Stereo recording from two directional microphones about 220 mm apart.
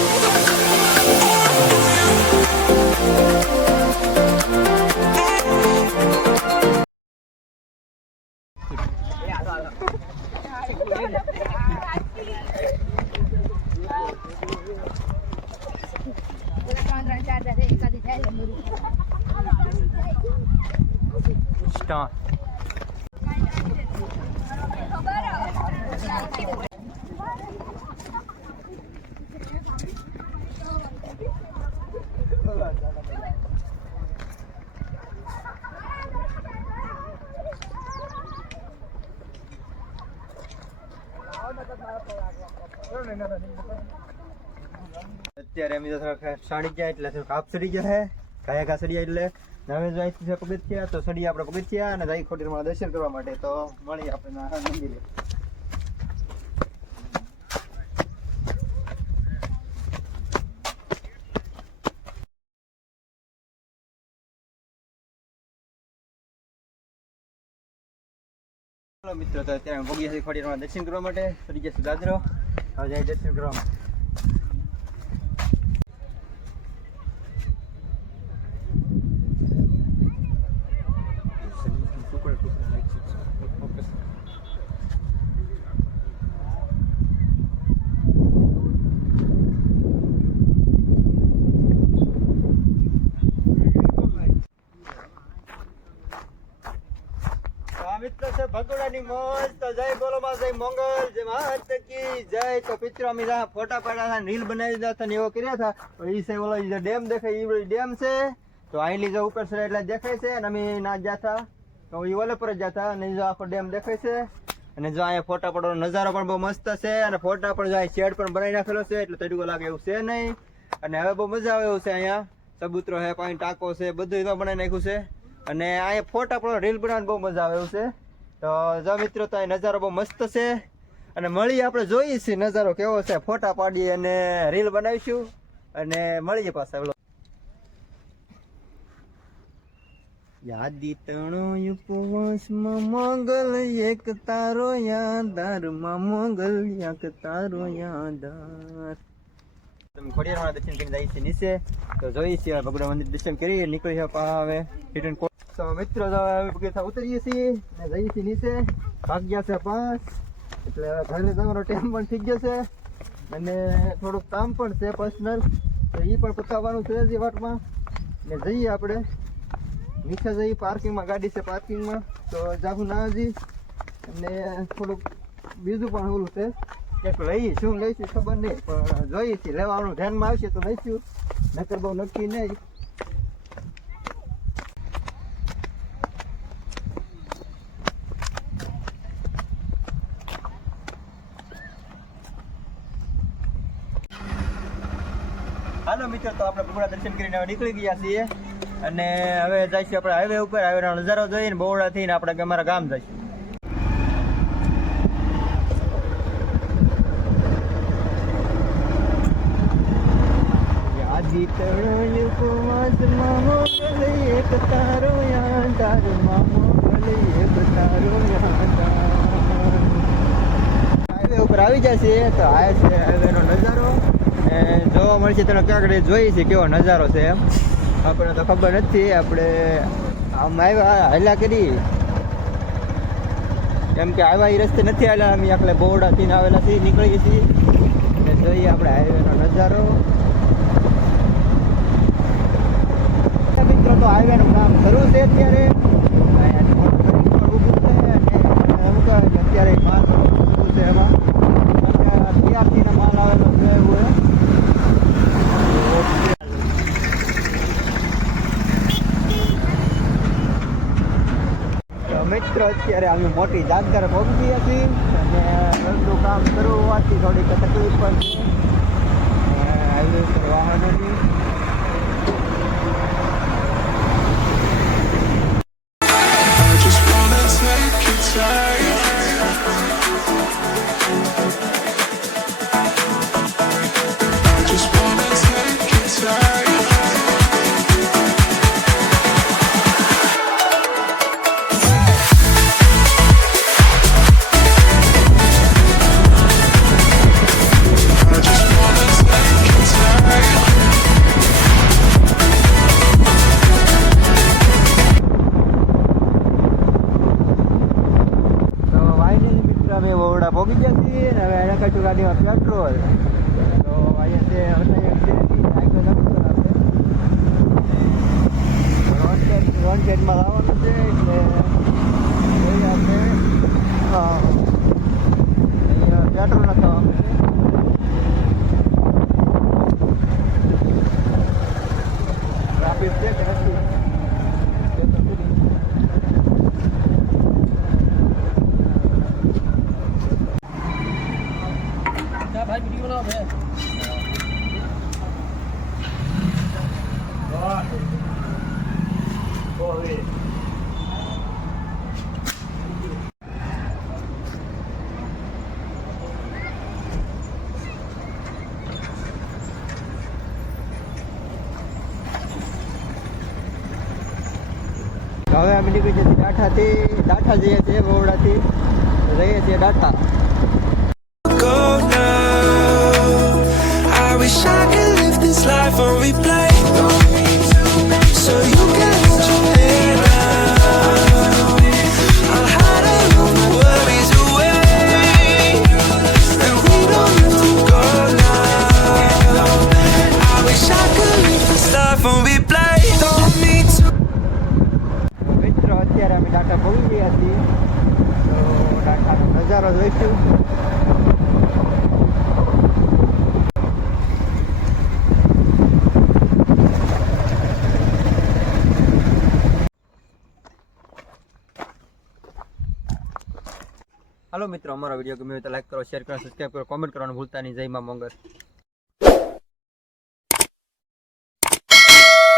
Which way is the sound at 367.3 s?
45° left (ahead or behind).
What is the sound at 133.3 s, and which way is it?
Speech, 15° right (ahead or behind).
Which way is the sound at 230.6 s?
45° left (ahead or behind).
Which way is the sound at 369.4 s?
45° left (ahead or behind).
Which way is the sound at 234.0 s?
45° left (ahead or behind).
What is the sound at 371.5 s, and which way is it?
Music, centre (ahead or behind).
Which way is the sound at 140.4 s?
55° right (ahead or behind).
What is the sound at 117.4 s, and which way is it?
Speech, 5° right (ahead or behind).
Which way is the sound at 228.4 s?
55° left (ahead or behind).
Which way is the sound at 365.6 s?
40° left (ahead or behind).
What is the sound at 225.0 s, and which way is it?
Speech, 50° left (ahead or behind).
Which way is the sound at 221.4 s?
50° left (ahead or behind).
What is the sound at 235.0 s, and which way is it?
Speech, 45° left (ahead or behind).